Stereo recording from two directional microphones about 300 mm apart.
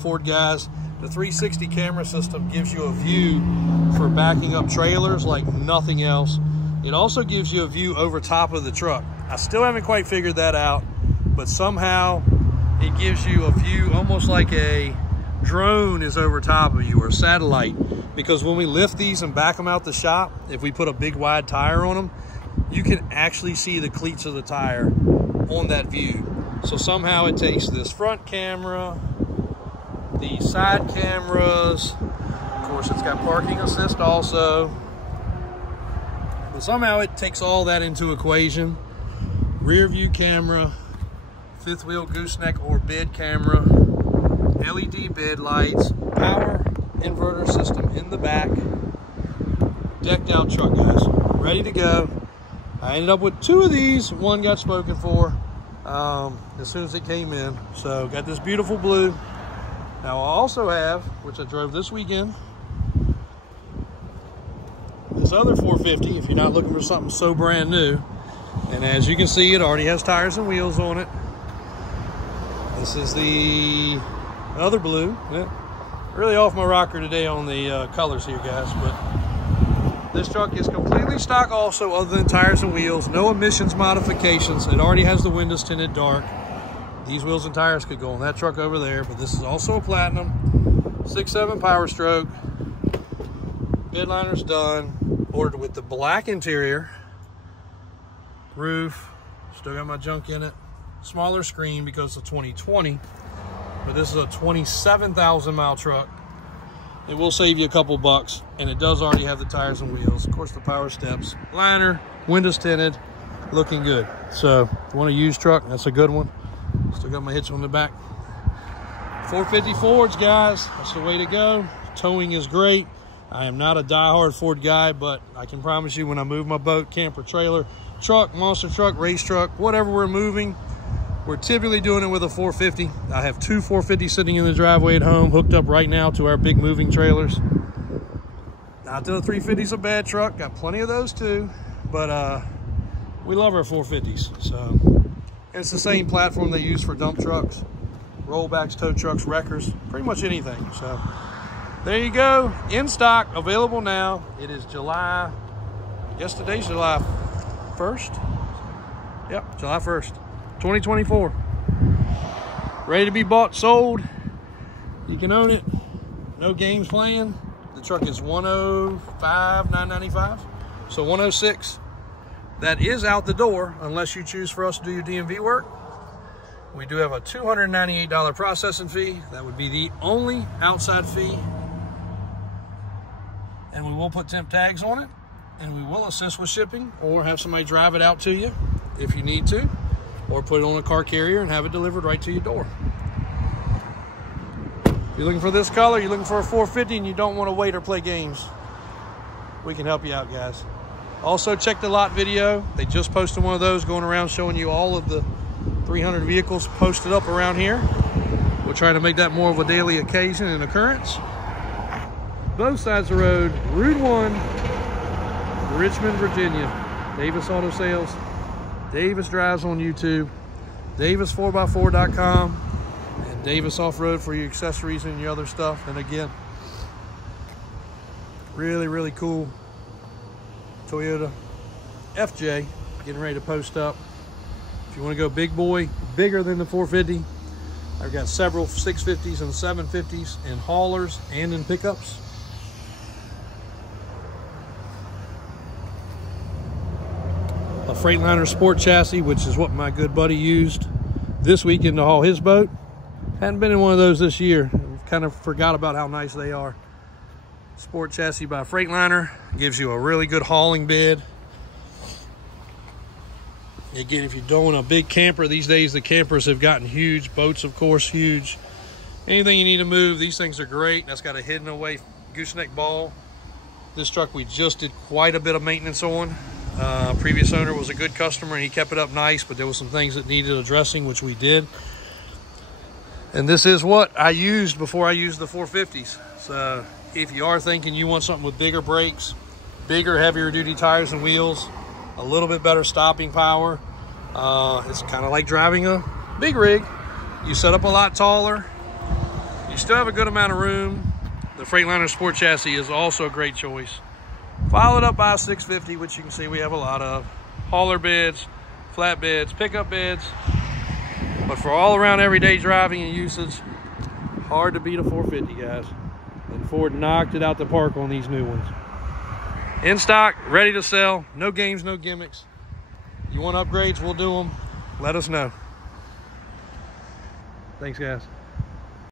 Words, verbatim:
Ford guys, the three sixty camera system gives you a view for backing up trailers like nothing else. It also gives you a view over top of the truck. I still haven't quite figured that out, but somehow it gives you a view almost like a drone is over top of you, or a satellite. Because when we lift these and back them out the shop, if we put a big wide tire on them, you can actually see the cleats of the tire on that view. So somehow it takes this front camera, the side cameras, of course it's got parking assist also, but somehow it takes all that into equation. Rear view camera, fifth wheel gooseneck or bed camera, L E D bed lights, power inverter system in the back, decked out truck, guys, ready to go. I ended up with two of these, one got spoken for um, as soon as it came in. So got this beautiful blue. Now I also have, which I drove this weekend, this other four fifty if you're not looking for something so brand new. And as you can see, it already has tires and wheels on it. This is the other blue. Yeah. Really off my rocker today on the uh, colors here, guys, but this truck is completely stock also, other than tires and wheels. No emissions modifications. It already has the windows tinted dark. These wheels and tires could go on that truck over there, but this is also a Platinum. six seven Power Stroke. Bed liner's done. Ordered with the black interior. Roof. Still got my junk in it. Smaller screen because it's a twenty twenty. But this is a twenty-seven thousand mile truck. It will save you a couple bucks, and it does already have the tires and wheels. Of course, the power steps. Liner, windows tinted, looking good. So, if you want a used truck, that's a good one. Still got my hitch on the back. four fifty Fords, guys, that's the way to go. Towing is great. I am not a diehard Ford guy, but I can promise you when I move my boat, camper, trailer, truck, monster truck, race truck, whatever we're moving, we're typically doing it with a four fifty. I have two four fifty sitting in the driveway at home, hooked up right now to our big moving trailers. Not that the three fifty's a bad truck, got plenty of those too, but uh, we love our four fifties. So, and it's the same platform they use for dump trucks, rollbacks, tow trucks, wreckers, pretty much anything. So there you go, in stock, available now. It is July, I guess today's July first. Yep, July first. twenty twenty-four. Ready to be bought, sold. You can own it. No games playing. The truck is one oh five nine ninety-five. So one oh six. That is out the door unless you choose for us to do your D M V work. We do have a two hundred ninety-eight dollar processing fee. That would be the only outside fee. And we will put temp tags on it, and we will assist with shipping or have somebody drive it out to you if you need to, or put it on a car carrier and have it delivered right to your door. If you're looking for this color, you're looking for a four fifty and you don't want to wait or play games, we can help you out, guys. Also, check the lot video. They just posted one of those going around showing you all of the three hundred vehicles posted up around here. We'll try to make that more of a daily occasion and occurrence. Both sides of the road, Route one, Richmond, Virginia. Davis Auto Sales. Davis Drives on YouTube. Davis four by four dot com. And Davis Off-Road for your accessories and your other stuff. And again, really, really cool Toyota F J getting ready to post up. If you want to go big boy, bigger than the four fifty, I've got several six fifties and seven fifties in haulers and in pickups. A Freightliner Sport chassis, which is what my good buddy used this weekend to haul his boat. Hadn't been in one of those this year. Kind of forgot about how nice they are. Sport chassis by Freightliner gives you a really good hauling bed. Again, if you're doing a big camper, these days the campers have gotten huge. Boats, of course, huge. Anything you need to move, these things are great. That's got a hidden away gooseneck ball. This truck we just did quite a bit of maintenance on. Uh, previous owner was a good customer and he kept it up nice, but there were some things that needed addressing, which we did. And this is what I used before I used the four fifties. So if you are thinking you want something with bigger brakes, bigger, heavier duty tires and wheels, a little bit better stopping power, uh, it's kind of like driving a big rig. You set up a lot taller. You still have a good amount of room. The Freightliner Sport chassis is also a great choice. Followed up by a six fifty, which you can see we have a lot of. Hauler beds, flat beds, pickup beds. But for all around everyday driving and usage, hard to beat a four fifty, guys. And Ford knocked it out the park on these new ones. In stock, ready to sell. No games, no gimmicks. You want upgrades, we'll do them. Let us know. Thanks, guys.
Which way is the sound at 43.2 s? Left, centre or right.
Centre.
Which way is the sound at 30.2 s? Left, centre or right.
Centre.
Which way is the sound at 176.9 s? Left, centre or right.
Centre.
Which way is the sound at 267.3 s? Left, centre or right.
Left.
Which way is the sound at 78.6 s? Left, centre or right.
Centre.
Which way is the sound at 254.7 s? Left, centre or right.
Centre.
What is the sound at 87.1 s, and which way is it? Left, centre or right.
Speech, centre.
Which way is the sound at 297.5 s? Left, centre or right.
Centre.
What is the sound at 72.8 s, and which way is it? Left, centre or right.
Speech, centre.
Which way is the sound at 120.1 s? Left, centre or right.
Centre.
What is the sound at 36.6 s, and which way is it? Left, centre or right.
Speech, centre.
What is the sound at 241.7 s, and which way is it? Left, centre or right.
A man's voice, centre.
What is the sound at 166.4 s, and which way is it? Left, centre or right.
Speech, left.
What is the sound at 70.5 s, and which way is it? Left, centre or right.
Speech, centre.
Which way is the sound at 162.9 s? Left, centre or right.
Centre.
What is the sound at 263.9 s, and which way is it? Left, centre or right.
Speech, centre.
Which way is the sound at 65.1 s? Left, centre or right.
Left.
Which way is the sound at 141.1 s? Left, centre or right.
Centre.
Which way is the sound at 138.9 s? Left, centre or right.
Centre.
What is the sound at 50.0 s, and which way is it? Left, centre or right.
Speech, centre.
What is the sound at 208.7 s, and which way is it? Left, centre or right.
Speech, centre.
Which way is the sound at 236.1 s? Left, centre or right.
Centre.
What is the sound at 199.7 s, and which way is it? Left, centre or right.
Speech, centre.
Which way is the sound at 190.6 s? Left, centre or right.
Centre.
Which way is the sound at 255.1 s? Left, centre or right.
Centre.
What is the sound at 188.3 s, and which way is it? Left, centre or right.
Speech, left.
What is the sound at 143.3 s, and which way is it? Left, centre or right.
Speech, centre.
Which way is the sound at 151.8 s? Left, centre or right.
Centre.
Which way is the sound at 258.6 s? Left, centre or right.
Centre.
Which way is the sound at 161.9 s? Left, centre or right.
Right.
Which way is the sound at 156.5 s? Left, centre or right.
Centre.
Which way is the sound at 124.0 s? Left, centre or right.
Left.